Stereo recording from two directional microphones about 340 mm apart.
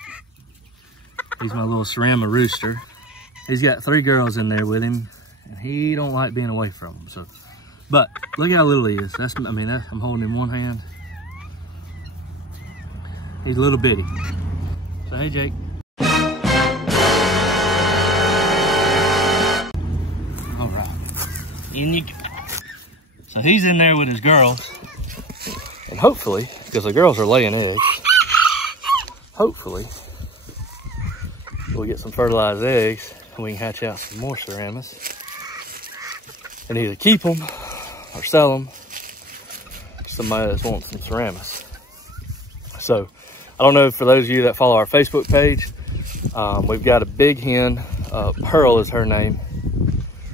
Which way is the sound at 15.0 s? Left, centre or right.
Centre.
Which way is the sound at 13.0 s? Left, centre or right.
Centre.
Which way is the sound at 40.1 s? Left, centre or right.
Centre.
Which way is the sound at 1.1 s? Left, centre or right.
Centre.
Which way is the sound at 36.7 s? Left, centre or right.
Centre.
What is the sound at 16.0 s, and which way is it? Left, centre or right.
Music, centre.